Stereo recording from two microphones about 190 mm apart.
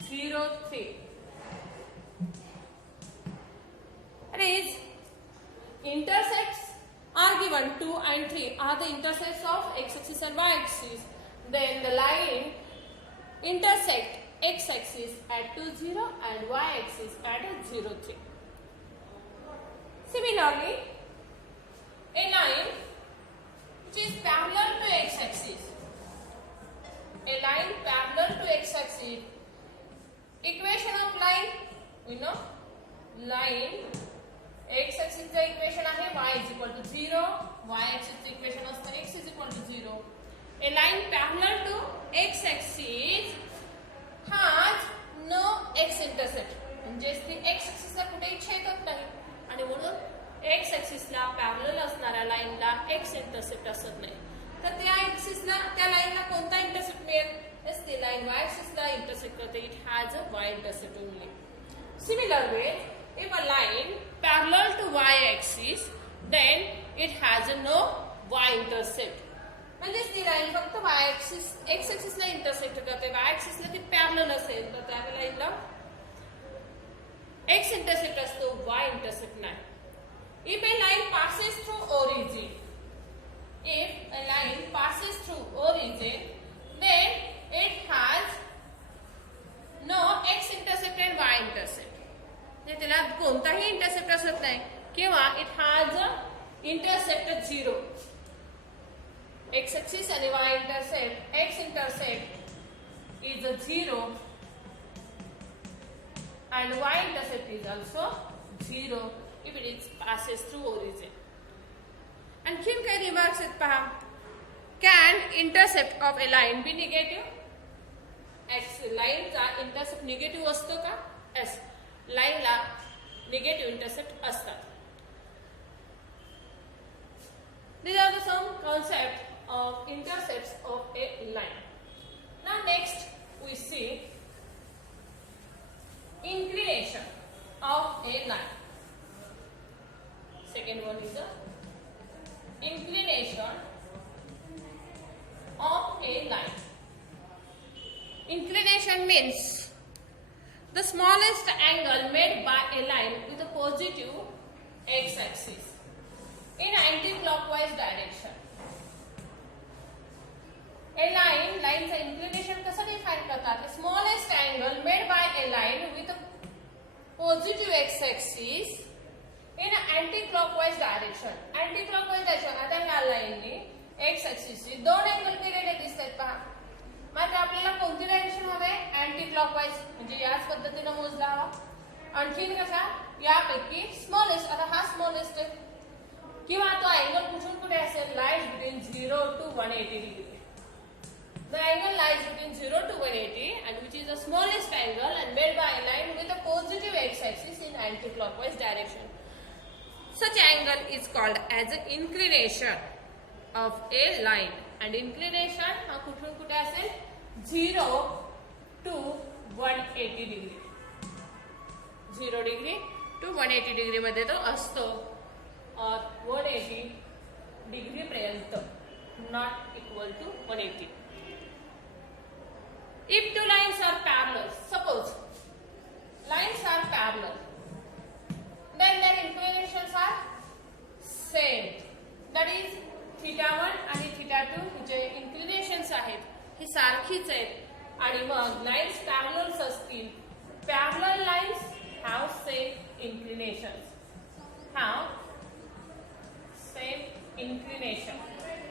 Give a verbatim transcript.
zero three. That is, intercepts are given two and three are the intercepts of x-axis and y-axis. Then the line intersect x-axis at two zero and y-axis at zero three. Similarly, a line which is parallel to x-axis, a line parallel to x-axis, equation of line, we know, line x-axis the equation आहे y is equal to zero, y-axis the equation असतं x is equal to zero. A line parallel to x-axis has no x-intercept, म्हणजे ती x-axis ला कुठेही छेदत नाही आणि म्हणून x-axis ला parallel असणाऱ्या लाईनला x-intercept असत नाही. तर त्या एक्सिस ला त्या लाईनला कोणता इंटरसेप्ट मिळेल? yes the line y-axis La intersect करते, it has a y-intercept only. Similar way, if a line parallel to y-axis, then it has a no y-intercept. म्हणजे ती लाईन फक्त y-axis x-axis ला इंटरसेक्ट करते, y-axis ला ती parallel असेल तर त्या लाईनला x-intercept असतो, y-intercept नाही. If a line passes through origin, if a line passes through origin, then it has no x-intercept and y-intercept. म्हणजे त्याला कोणताही इंटरसेप्ट असत नाही किंवा it has a intercept at zero. x-axis and y-intercept, x-intercept is a zero and y-intercept is also zero if it is passes through origin. आणखीन काही remarks आहेत पहा. Can intercept of a line be negative? X line चा intercept negative असतो का? yes, line ला negative intercept असतात. These are the some concepts of intercepts of a line. Now next we see inclination of a line. Second one is the inclination of a line. Inclination means the smallest angle made by a line with a positive x-axis in anti-clockwise direction. A line, line चा inclination कसा define करतात? The smallest angle made by a line with a positive x-axis in anti-clockwise direction. Anti-clockwise direction. आता ह्या लाईनने x-axis चे दोन angle केलेले दिसतात पहा. मात्र आपल्याला कोणती डायरेक्शन हवे? अँटी-क्लॉकवाइज, म्हणजे याच पद्धतीने मोजला हवा. आणखीन कसा? यापैकी स्मॉलेस्ट, आता हा स्मॉलेस्ट आहे किंवा तो अँगल कुठून कुठे असेल? Lies between zero to one eighty degree. The angle lies between zero to one eighty and which is the smallest angle and made by a line with a positive x-axis in anti-clockwise direction. Such angle is called as an inclination of a line. And inclination हा कुठून कुठे असेल? zero to one eighty degree. zero degree to one eighty degree मध्ये तो असतो और one eighty degree पर्यंत, not equal to one eighty. If two lines are parallel, suppose lines are parallel, then their inclinations are same. That is theta one आणि theta two जे inclinations आहेत ही सारखीच आहेत आणि मग lines parallel असतील. Parallel lines have same inclinations. Have same inclination.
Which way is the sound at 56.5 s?
30° right (ahead or behind).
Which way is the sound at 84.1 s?
25° right (ahead or behind).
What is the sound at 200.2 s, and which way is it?
A woman's voice, 50° right (ahead or behind).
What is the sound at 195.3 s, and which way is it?
A woman's voice, 30° right (ahead or behind).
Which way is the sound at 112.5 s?
40° right (ahead or behind).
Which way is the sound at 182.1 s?
20° right (ahead or behind).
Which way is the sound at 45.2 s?
25° right (ahead or behind).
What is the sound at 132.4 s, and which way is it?
A woman's voice, 20° right (ahead or behind).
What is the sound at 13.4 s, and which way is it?
A woman's voice, 25° left (ahead or behind).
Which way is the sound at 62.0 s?
20° right (ahead or behind).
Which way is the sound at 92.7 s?
45° right (ahead or behind).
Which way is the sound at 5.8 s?
25° left (ahead or behind).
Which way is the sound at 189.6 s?
15° right (ahead or behind).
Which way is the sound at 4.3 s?
10° left (ahead or behind).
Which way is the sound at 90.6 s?
35° right (ahead or behind).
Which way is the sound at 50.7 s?
40° right (ahead or behind).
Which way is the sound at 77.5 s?
35° right (ahead or behind).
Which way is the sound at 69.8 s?
20° right (ahead or behind).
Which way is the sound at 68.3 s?
35° right (ahead or behind).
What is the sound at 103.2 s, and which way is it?
A woman's voice, 15° right (ahead or behind).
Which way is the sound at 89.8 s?
30° right (ahead or behind).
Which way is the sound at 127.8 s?
45° right (ahead or behind).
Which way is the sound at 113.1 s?
40° right (ahead or behind).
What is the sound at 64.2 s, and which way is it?
A woman's voice, 35° right (ahead or behind).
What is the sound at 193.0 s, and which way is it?
A woman's voice, 35° right (ahead or behind).